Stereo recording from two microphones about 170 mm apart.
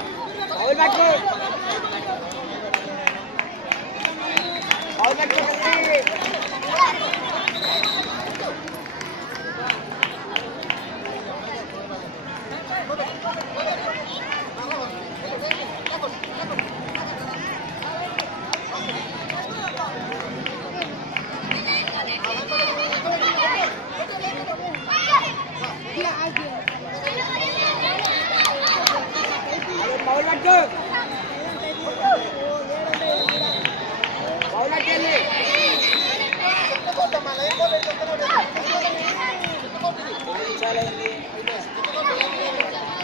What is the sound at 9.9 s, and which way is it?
Run, 35° right (ahead or behind).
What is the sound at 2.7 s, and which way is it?
Run, 40° right (ahead or behind).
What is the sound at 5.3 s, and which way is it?
Speech, 40° right (ahead or behind).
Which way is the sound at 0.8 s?
30° left (ahead or behind).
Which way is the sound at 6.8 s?
5° right (ahead or behind).